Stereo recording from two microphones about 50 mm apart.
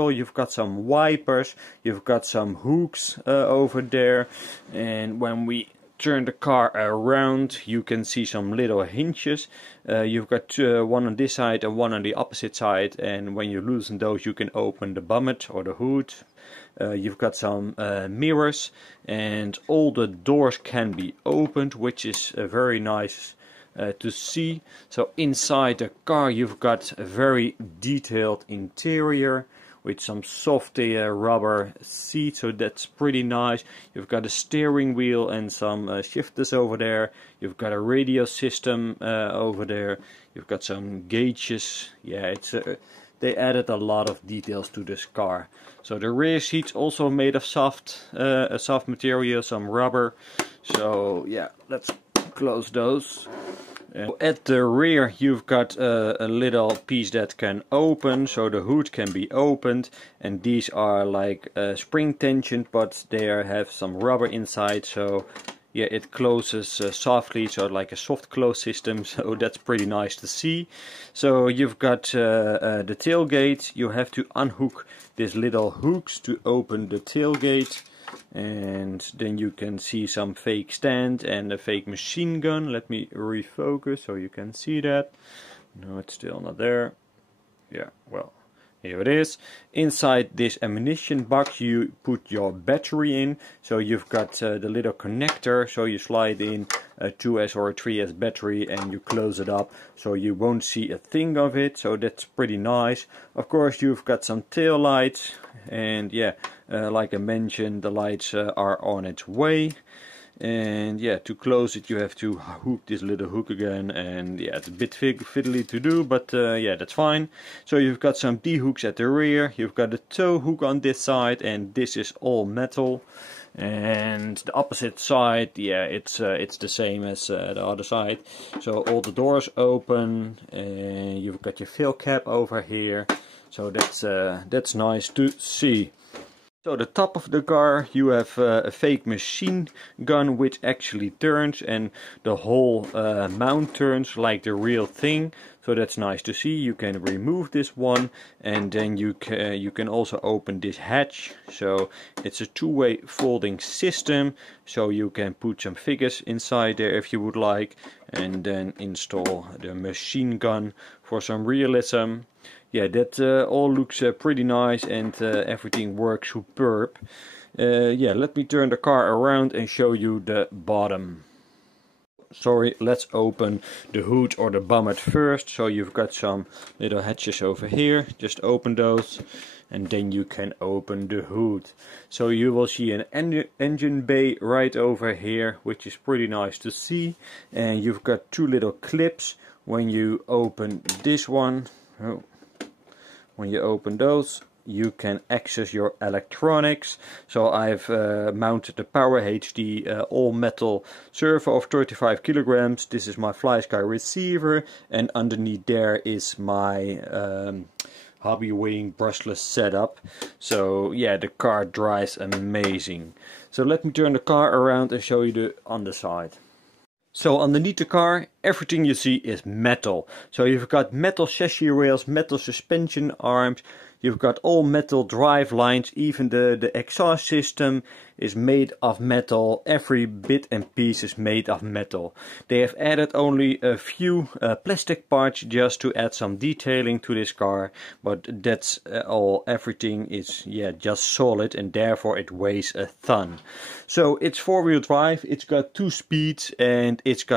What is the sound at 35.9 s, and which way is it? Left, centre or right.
Speech, left.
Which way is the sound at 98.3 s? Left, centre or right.
Left.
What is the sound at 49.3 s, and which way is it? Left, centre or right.
Speech, left.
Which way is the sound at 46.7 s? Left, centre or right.
Left.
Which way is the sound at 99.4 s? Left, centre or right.
Left.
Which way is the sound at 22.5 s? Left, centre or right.
Left.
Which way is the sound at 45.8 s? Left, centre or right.
Centre.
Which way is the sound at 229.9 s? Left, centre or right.
Left.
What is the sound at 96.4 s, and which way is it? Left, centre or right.
Speech, left.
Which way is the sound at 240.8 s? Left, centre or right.
Right.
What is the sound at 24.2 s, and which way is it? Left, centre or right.
Speech, centre.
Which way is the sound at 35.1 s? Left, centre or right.
Left.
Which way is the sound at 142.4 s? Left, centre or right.
Left.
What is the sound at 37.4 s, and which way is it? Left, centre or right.
Speech, left.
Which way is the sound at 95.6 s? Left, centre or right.
Left.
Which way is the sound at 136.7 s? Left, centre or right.
Centre.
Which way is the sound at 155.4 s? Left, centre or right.
Left.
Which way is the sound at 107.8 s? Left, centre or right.
Centre.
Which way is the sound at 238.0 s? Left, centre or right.
Centre.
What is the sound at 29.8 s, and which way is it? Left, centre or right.
Speech, left.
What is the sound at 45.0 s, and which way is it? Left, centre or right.
Speech, left.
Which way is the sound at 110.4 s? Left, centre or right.
Centre.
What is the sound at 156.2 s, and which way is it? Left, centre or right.
Speech, centre.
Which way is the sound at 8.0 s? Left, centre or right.
Centre.